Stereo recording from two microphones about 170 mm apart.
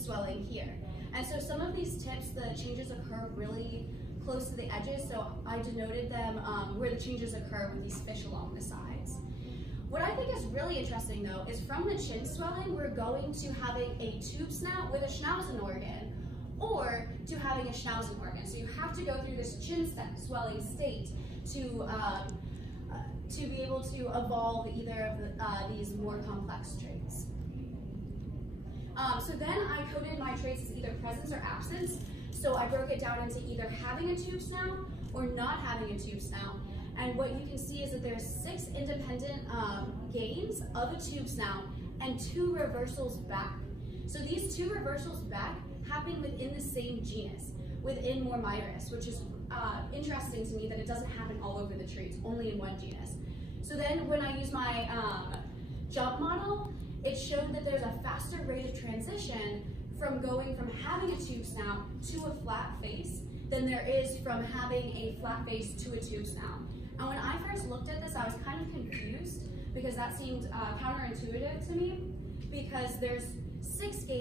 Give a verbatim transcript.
swelling here. And so some of these tips, the changes occur really close to the edges, so I denoted them um, where the changes occur with these fish along the sides. What I think is really interesting though is from the chin swelling, we're going to having a tube snout with a Schnauzen organ, or to having a Schnauzen organ. So you have to go through this chin swelling state to um, uh, to be able to evolve either of the, uh, these more complex traits. Um, so then I coded my traits as either presence or absence. So I broke it down into either having a tube snout or not having a tube snout. And what you can see is that there's six independent um, gains of a tube snout and two reversals back. So these two reversals back happen within the same genus, within Mormyris, which is uh, interesting to me that it doesn't happen all over the tree, it's only in one genus. So then when I use my um, jump model, it showed that there's a faster rate of transition from going from having a tube snout to a flat face than there is from having a flat face to a tube snout. And when I first looked at this, I was kind of confused because that seemed uh, counterintuitive to me, because there's six gains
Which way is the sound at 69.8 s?
20° right (ahead or behind).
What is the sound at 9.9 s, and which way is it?
A woman's voice, 20° right (ahead or behind).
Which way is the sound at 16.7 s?
20° right (ahead or behind).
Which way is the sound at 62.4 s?
20° right (ahead or behind).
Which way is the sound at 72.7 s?
20° right (ahead or behind).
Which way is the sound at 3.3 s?
20° right (ahead or behind).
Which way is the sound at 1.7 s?
20° right (ahead or behind).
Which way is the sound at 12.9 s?
20° right (ahead or behind).